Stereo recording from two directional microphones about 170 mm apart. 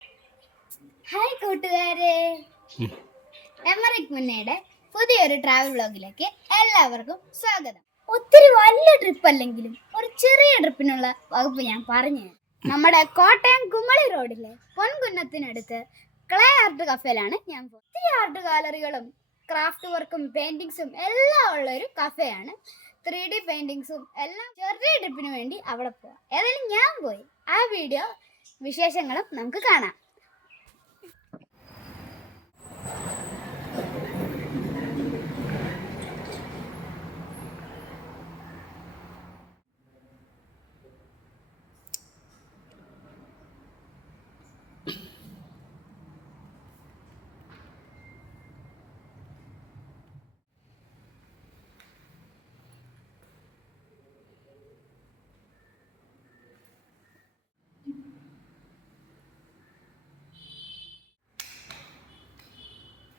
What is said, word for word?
Hi കൂട്ടുകാരെ, Emeric മുന്നയുടെ പുതിയൊരു travel വ്ലോഗിലേക്ക് എല്ലാവർക്കും സ്വാഗതം. ഒത്തിരി വലിയ ട്രിപ്പ് അല്ലെങ്കിലും ഒരു ചെറിയ ട്രിപ്പിനുള്ള വകുപ്പ് ഞാൻ പറഞ്ഞു. നമ്മുടെ കോട്ടയം കുമളി റോഡിലെ പൊൻകുന്നത്തിനടുത്ത് ക്ലേ ആർട്ട് കഫേയിലാണ് ഞാൻ. ഒത്തിരി ആർട്ട് ഗാലറികളും ക്രാഫ്റ്റ് വർക്കും പെയിന്റിങ്സും എല്ലാം ഉള്ള ഒരു കഫേയാണ്. ത്രീ ഡി പെയിന്റിങ്സും എല്ലാം. ചെറിയ ട്രിപ്പിന് വേണ്ടി അവിടെ പോവാം. ഏതായാലും ഞാൻ പോയി. ആ വീഡിയോ വിശേഷങ്ങളും നമുക്ക് കാണാം.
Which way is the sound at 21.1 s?
20° left (ahead or behind).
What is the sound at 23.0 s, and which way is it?
A child's voice, 20° left (ahead or behind).